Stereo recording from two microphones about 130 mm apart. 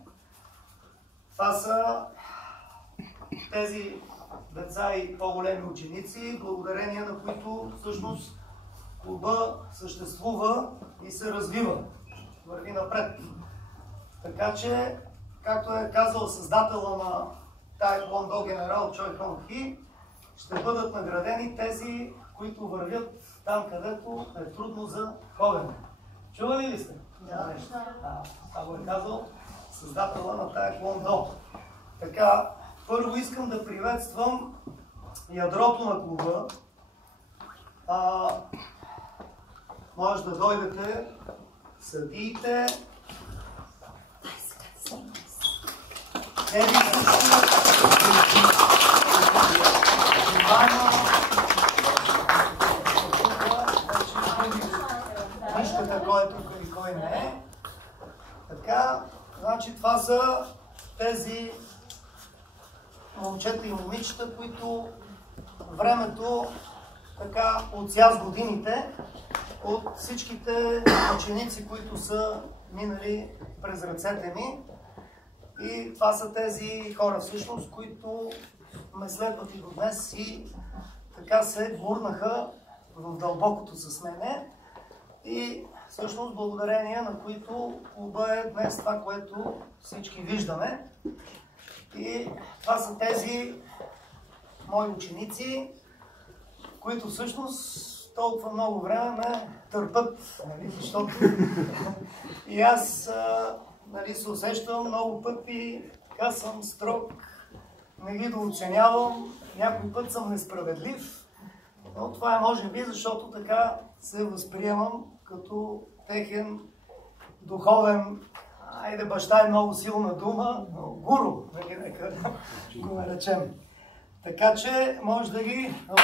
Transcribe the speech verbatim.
Това са тези деца и по-големи ученици, благодарение на които всъщност клуба съществува и се развива, върви напред. Така че, както е казал създателя на Таеквондо генерал Чой Хон Хи, ще бъдат наградени тези, които вървят там, където е трудно за ходене. Чували ли сте? Да. Това го е казал създателя на Таеквондо. Така, първо искам да приветствам ядрото на клуба. А, може да дойдете съдиите. Ери Мишката, кой е тук и кой не е. Така, значи това са тези момчета и момичета, които времето така отся с годините от всичките ученици, които са минали през ръцете ми. И това са тези хора всъщност, които ме следват и до днес и така се гурнаха в дълбокото с мене. И всъщност благодарение на които клуба е днес това, което всички виждаме. И това са тези мои ученици, които всъщност толкова много време ме търпят, нали, защото и аз а, нали, се усещам много пъти, така съм строг, не ги дооценявам, някой път съм несправедлив, но това е може би, защото така се възприемам като техен духовен, айде баща е много силна дума, но гуру, нали, нека го наречем. Така че може да ги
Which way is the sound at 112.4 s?
20° left (ahead or behind).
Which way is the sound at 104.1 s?
40° left (ahead or behind).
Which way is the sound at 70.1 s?
20° left (ahead or behind).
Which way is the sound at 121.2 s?
35° left (ahead or behind).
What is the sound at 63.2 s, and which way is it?
Speech, 15° left (ahead or behind).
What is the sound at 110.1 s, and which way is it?
Speech, 20° left (ahead or behind).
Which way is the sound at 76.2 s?
25° left (ahead or behind).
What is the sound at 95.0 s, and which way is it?
Speech, 25° left (ahead or behind).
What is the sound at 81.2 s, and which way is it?
Speech, 20° left (ahead or behind).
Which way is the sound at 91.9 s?
20° left (ahead or behind).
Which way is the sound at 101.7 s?
40° left (ahead or behind).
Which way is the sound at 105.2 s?
50° left (ahead or behind).